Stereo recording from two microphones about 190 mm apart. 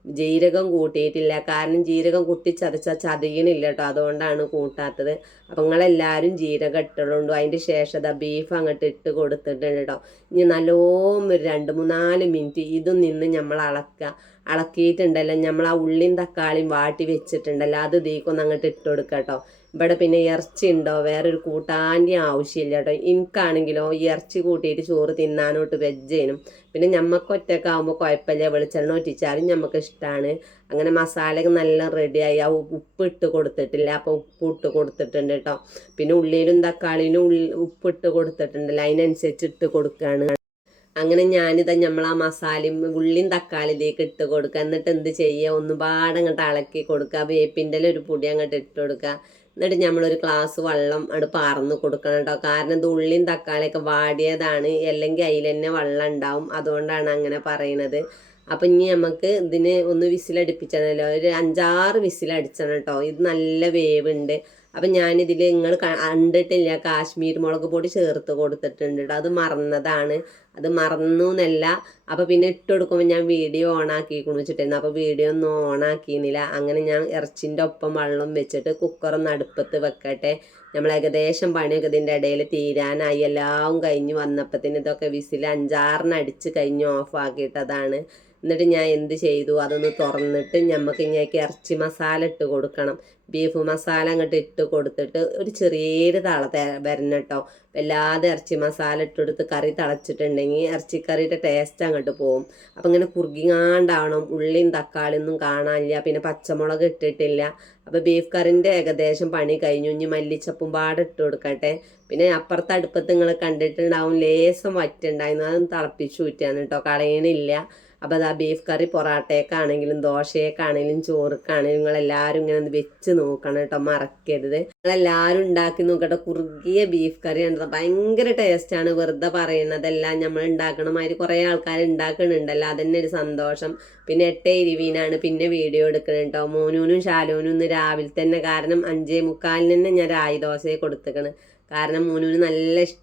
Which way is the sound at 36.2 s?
5° right (ahead or behind).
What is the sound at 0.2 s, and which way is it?
Speech, 5° right (ahead or behind).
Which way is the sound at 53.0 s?
5° right (ahead or behind).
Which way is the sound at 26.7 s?
5° right (ahead or behind).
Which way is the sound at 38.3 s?
5° right (ahead or behind).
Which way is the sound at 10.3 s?
5° right (ahead or behind).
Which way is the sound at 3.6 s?
65° right (ahead or behind).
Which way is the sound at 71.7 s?
5° right (ahead or behind).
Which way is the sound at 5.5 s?
5° right (ahead or behind).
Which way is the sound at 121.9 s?
5° right (ahead or behind).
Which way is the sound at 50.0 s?
5° right (ahead or behind).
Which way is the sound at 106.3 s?
5° right (ahead or behind).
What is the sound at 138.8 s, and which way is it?
Speech, 5° right (ahead or behind).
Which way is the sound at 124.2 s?
5° right (ahead or behind).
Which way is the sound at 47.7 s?
5° right (ahead or behind).